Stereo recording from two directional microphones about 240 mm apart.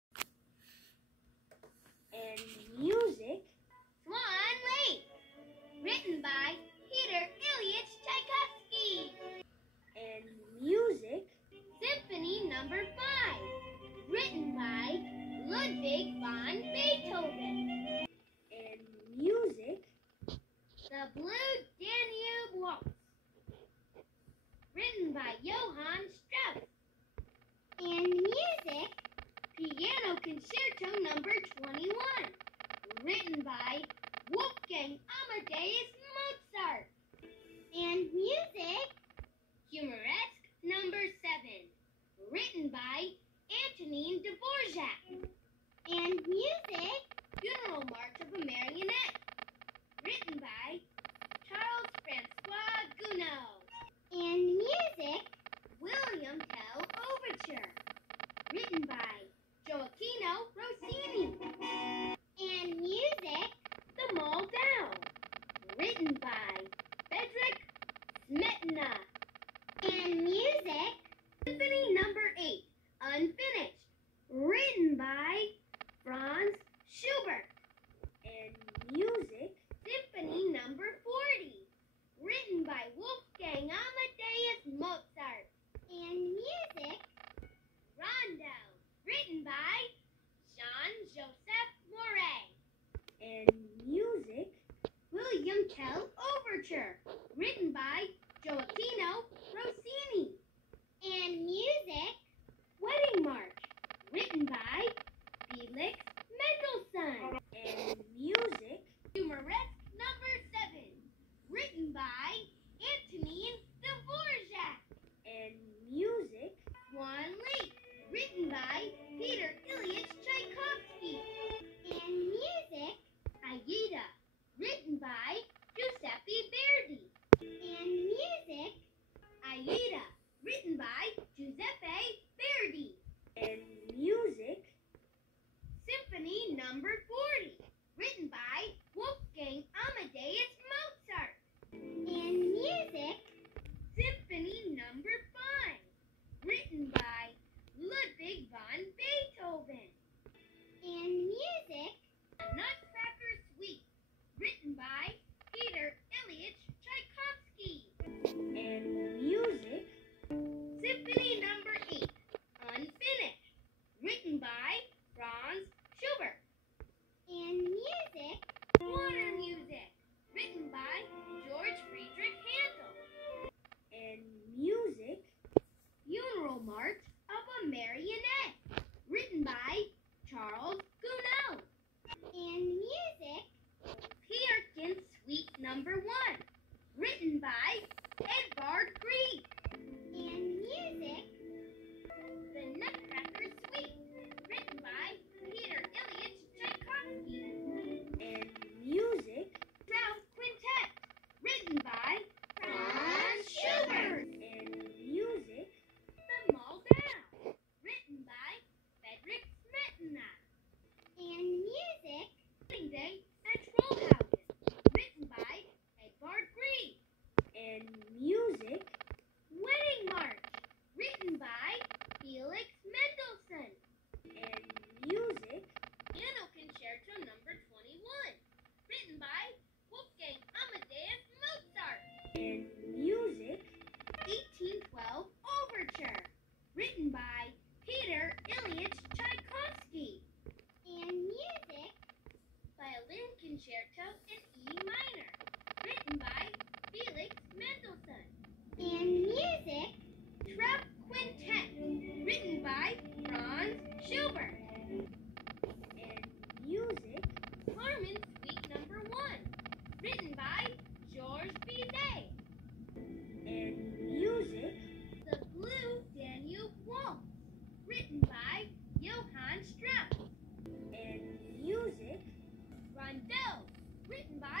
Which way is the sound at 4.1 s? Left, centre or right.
Centre.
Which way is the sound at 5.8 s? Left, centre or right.
Centre.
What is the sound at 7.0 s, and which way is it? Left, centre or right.
Child singing, centre.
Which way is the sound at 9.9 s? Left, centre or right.
Centre.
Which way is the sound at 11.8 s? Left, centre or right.
Centre.